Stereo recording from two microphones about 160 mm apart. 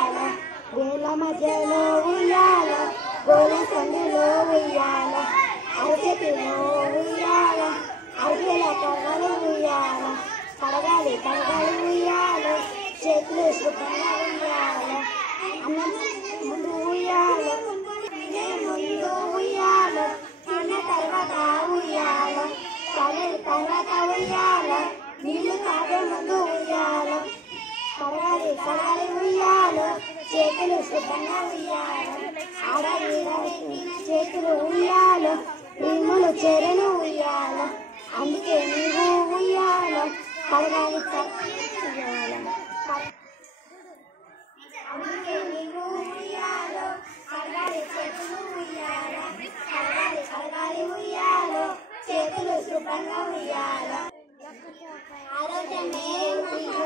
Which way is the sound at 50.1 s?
25° left (ahead or behind).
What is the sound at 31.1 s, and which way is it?
A child's voice, 30° left (ahead or behind).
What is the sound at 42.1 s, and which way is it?
A child's voice, 50° left (ahead or behind).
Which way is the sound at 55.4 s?
30° left (ahead or behind).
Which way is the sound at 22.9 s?
25° left (ahead or behind).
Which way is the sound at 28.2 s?
30° left (ahead or behind).